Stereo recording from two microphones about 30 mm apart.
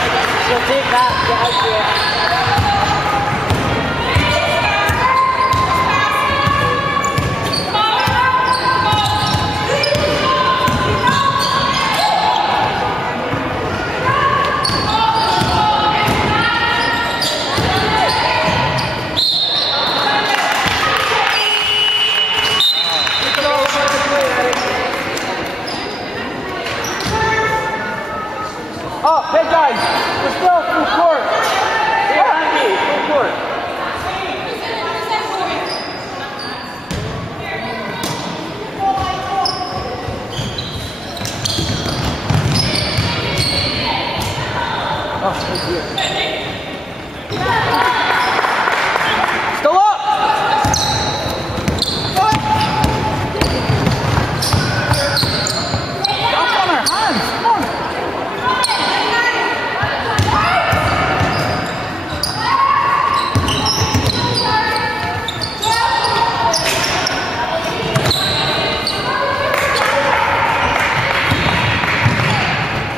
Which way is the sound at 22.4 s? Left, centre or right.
Centre.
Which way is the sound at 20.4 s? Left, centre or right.
Centre.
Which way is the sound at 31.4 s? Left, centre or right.
Centre.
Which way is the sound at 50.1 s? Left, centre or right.
Centre.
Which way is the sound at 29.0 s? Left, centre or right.
Left.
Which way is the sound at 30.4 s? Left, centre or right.
Centre.